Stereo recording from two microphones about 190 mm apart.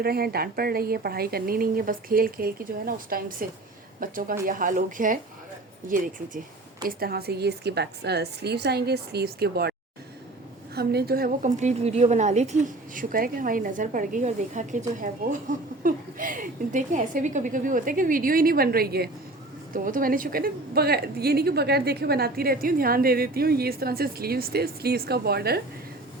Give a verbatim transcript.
रहे हैं, डांट पड़ रही है, पढ़ाई करनी नहीं है, बस खेल खेल की जो है ना उस टाइम से बच्चों का यह हाल हो गया है। ये देख लीजिए इस तरह से ये इसके बैक स्लीव्स आएंगे, स्लीव्स के बॉर्डर हमने जो है वो कंप्लीट वीडियो बना ली थी। शुक्र है कि हमारी नज़र पड़ गई और देखा कि जो है वो देखें ऐसे भी कभी कभी होता है कि वीडियो ही नहीं बन रही है, तो वो तो मैंने शुक्र है बगैर ये नहीं कि बगैर देखे बनाती रहती हूँ, ध्यान दे देती हूँ। ये इस तरह से स्लीव्स थे, स्लीव्स का बॉर्डर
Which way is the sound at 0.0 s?
55° right (ahead or behind).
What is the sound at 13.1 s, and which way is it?
A woman's voice, 45° right (ahead or behind).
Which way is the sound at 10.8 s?
55° right (ahead or behind).